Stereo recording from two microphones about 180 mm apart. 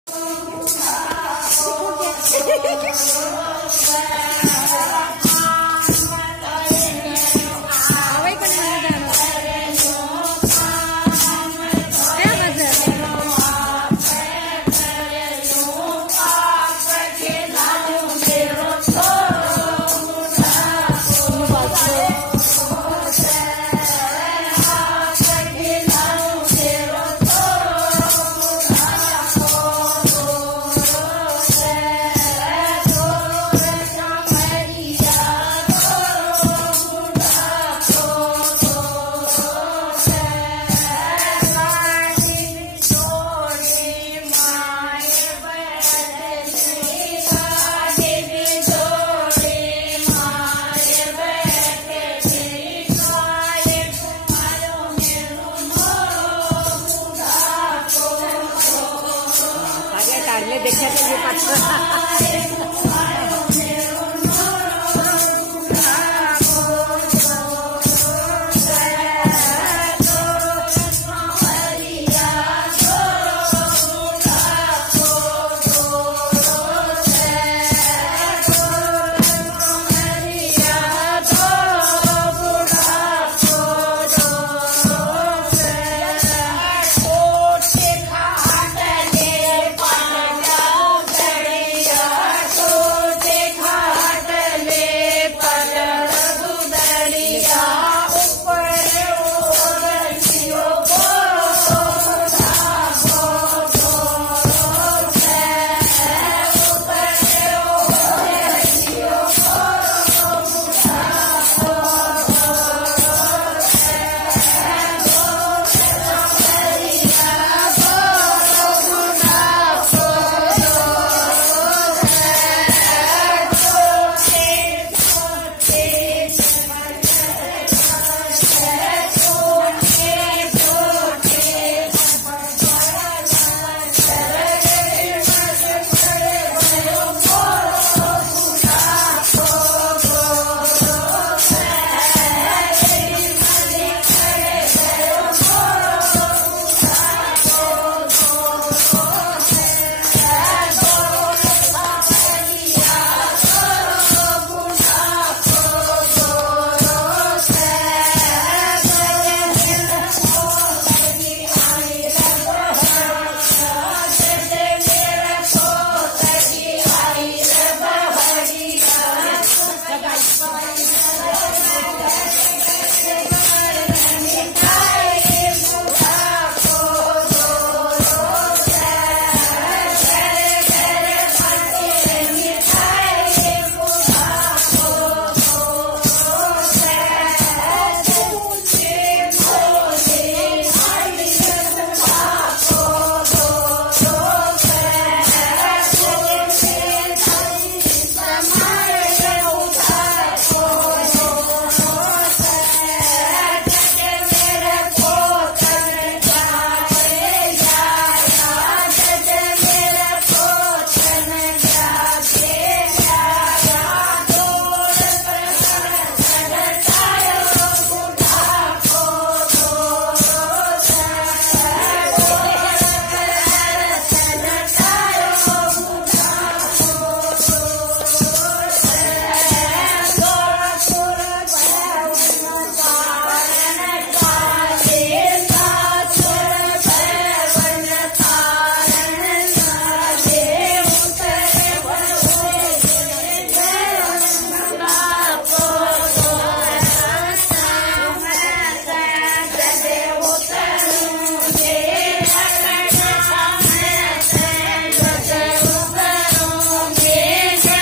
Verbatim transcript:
देखा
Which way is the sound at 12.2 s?
60° left (ahead or behind).